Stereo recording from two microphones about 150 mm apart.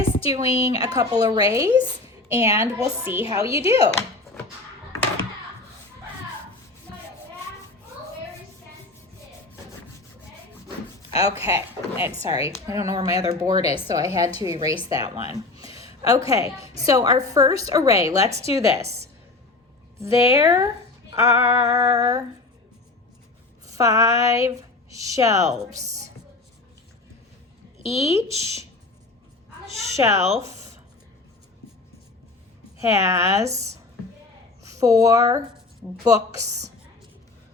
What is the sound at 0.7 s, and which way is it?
Speech, 25° right (ahead or behind).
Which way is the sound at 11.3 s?
15° right (ahead or behind).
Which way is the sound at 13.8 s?
25° right (ahead or behind).